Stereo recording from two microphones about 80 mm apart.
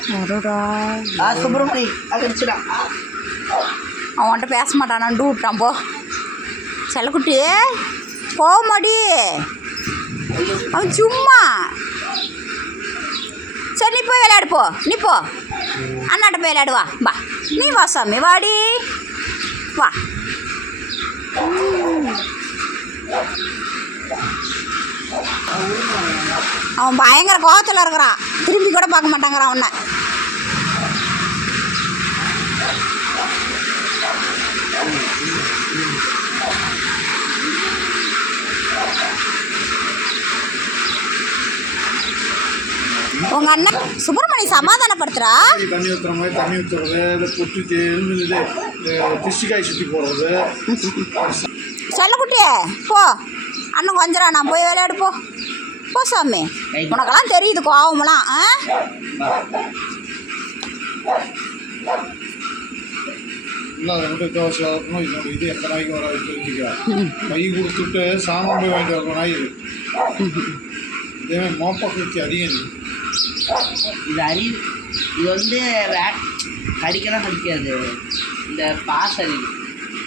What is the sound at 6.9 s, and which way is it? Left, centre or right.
A woman's voice, left.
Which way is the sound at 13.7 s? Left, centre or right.
Left.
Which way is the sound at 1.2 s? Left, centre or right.
Left.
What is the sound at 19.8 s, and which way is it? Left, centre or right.
A woman's voice, left.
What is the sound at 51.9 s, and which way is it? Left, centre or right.
A woman's voice, left.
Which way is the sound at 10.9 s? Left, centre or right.
Left.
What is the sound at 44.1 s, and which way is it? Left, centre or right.
A woman's voice, left.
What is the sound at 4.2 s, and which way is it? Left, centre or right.
A woman's voice, left.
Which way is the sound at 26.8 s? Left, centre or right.
Left.